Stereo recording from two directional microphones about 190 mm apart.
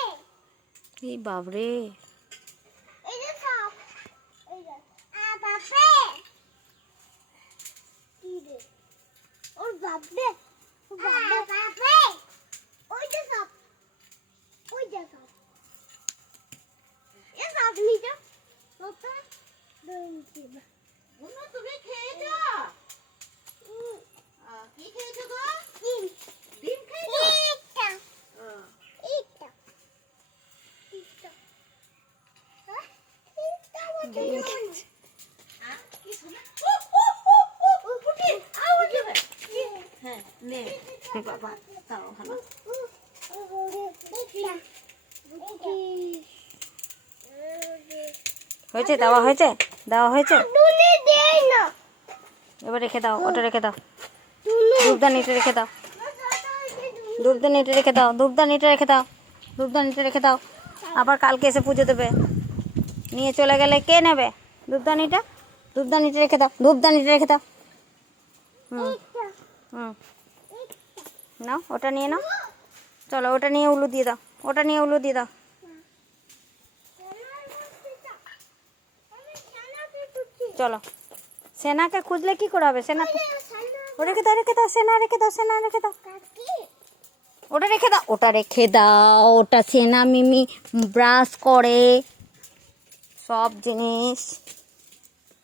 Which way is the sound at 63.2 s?
5° left (ahead or behind).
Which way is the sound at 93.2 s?
10° left (ahead or behind).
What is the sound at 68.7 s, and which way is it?
Speech, 5° left (ahead or behind).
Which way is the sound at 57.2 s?
20° left (ahead or behind).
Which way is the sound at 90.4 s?
15° left (ahead or behind).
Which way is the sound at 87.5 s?
10° left (ahead or behind).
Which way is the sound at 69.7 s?
10° left (ahead or behind).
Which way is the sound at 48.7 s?
20° left (ahead or behind).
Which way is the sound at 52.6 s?
25° left (ahead or behind).